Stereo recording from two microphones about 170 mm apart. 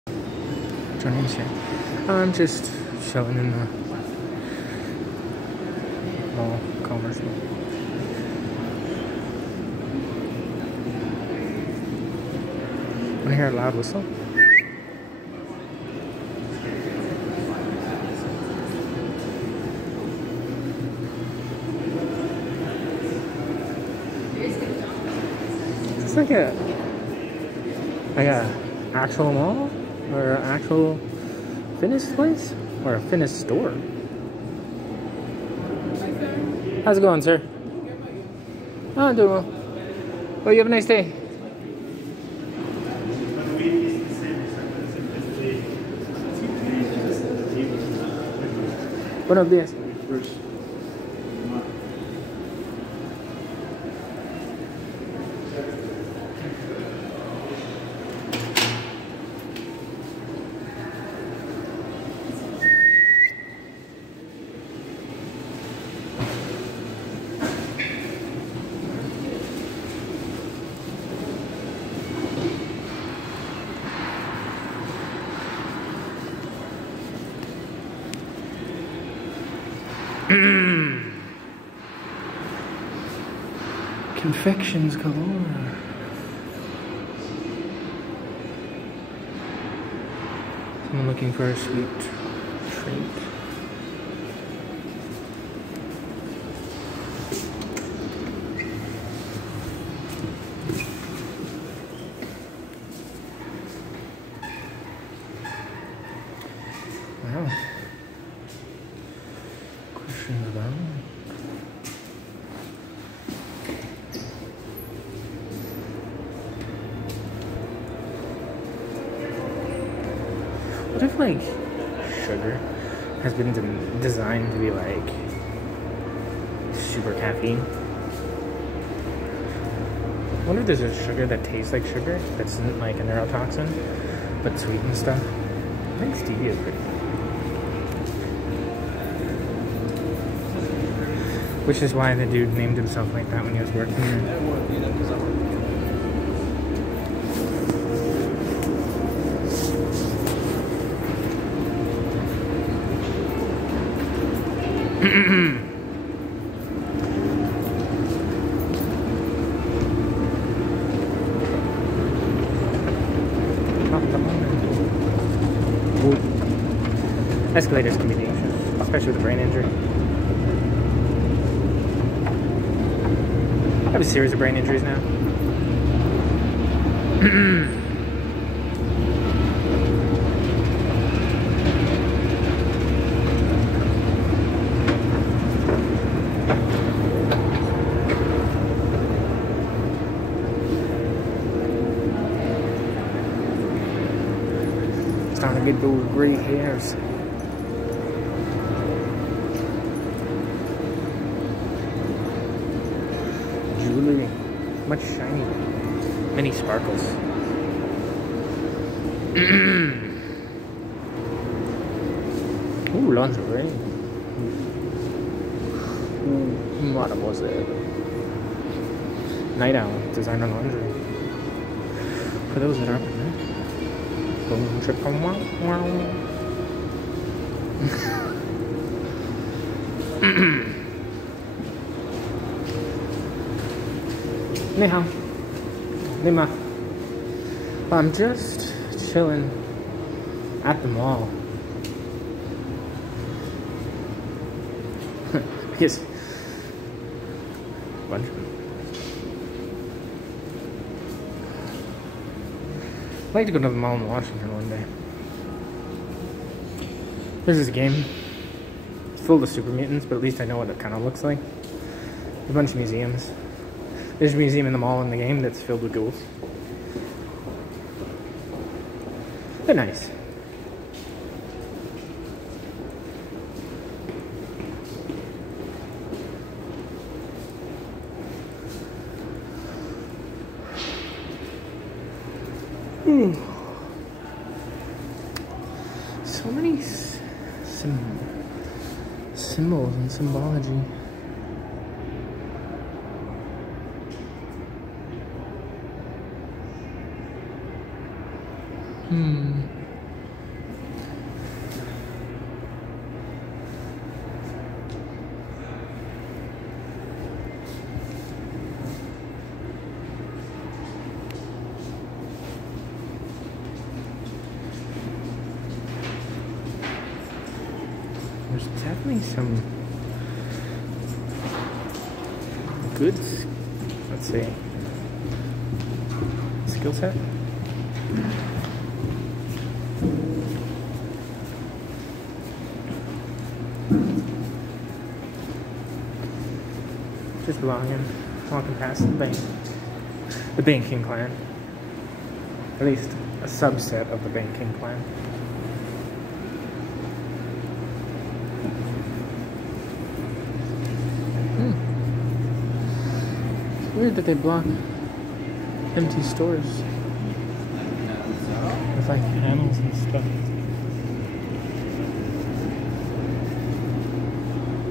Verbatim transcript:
donation. I'm just chilling in the mall commercial. Wanna hear a loud whistle? It's like a like a actual mall or an actual fitness place or a fitness store. How's it going, sir? Oh, I'm doing well. Well, you have a nice day. Buenos días. Confections galore. Someone looking for a sweet treat. Wow. Questions about it? What if, like, sugar has been de designed to be, like, super caffeine? I wonder if there's a sugar that tastes like sugar that's not, like, a neurotoxin, but sweet and stuff. I think stevia is pretty good. Which is why the dude named himself like that when he was working there. Escalators can be dangerous, especially with a brain injury. I have a series of brain injuries now. Starting to get those gray hairs. Jewelry, much shiny, many sparkles. Ooh, lingerie. Ooh, mademoiselle. Night Owl, designer lingerie. For those that aren't there. Boom, chicka, wow, wow. Ni hao. Ni ma. I'm just chilling at the mall. Because a bunch of them. I'd like to go to the mall in Washington one day. There's this game. It's full of super mutants, but at least I know what it kind of looks like. A bunch of museums. There's a museum in the mall in the game that's filled with ghouls. They're nice. Hmm. So many sim symbols and symbology. Hmm. There's definitely some good, let's see, skill set. Just belonging, walking past the bank, the banking clan, at least a subset of the banking clan. Hmm. It's weird that they block empty stores with like panels and stuff.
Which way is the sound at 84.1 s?
10° left (ahead or behind).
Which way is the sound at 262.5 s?
15° left (ahead or behind).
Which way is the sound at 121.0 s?
10° left (ahead or behind).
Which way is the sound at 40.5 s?
15° left (ahead or behind).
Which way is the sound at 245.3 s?
15° left (ahead or behind).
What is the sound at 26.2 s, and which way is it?
Speech, 20° left (ahead or behind).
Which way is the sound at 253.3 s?
5° left (ahead or behind).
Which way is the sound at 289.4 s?
25° left (ahead or behind).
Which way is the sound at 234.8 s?
20° left (ahead or behind).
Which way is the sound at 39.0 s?
25° left (ahead or behind).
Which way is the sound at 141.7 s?
10° left (ahead or behind).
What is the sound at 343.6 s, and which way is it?
Speech, 20° left (ahead or behind).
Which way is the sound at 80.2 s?
20° left (ahead or behind).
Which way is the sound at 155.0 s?
15° left (ahead or behind).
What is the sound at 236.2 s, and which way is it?
Speech, 20° left (ahead or behind).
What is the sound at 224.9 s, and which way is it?
Speech, 20° left (ahead or behind).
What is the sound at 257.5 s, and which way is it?
Speech, 15° left (ahead or behind).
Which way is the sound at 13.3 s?
10° left (ahead or behind).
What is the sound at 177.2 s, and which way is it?
Speech, 20° left (ahead or behind).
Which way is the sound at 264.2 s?
15° left (ahead or behind).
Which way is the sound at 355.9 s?
25° left (ahead or behind).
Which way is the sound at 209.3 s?
20° left (ahead or behind).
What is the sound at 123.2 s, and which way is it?
Speech, 10° left (ahead or behind).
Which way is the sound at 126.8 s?
15° left (ahead or behind).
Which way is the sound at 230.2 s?
15° left (ahead or behind).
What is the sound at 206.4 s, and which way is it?
Speech, 5° left (ahead or behind).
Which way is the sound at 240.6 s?
20° left (ahead or behind).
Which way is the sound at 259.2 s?
15° left (ahead or behind).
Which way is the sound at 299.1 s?
25° left (ahead or behind).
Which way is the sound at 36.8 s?
25° left (ahead or behind).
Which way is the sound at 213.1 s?
20° left (ahead or behind).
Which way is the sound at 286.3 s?
15° left (ahead or behind).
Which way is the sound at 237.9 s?
20° left (ahead or behind).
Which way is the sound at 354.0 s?
25° left (ahead or behind).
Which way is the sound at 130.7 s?
15° left (ahead or behind).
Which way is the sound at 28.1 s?
20° left (ahead or behind).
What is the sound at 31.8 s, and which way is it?
Speech, 25° left (ahead or behind).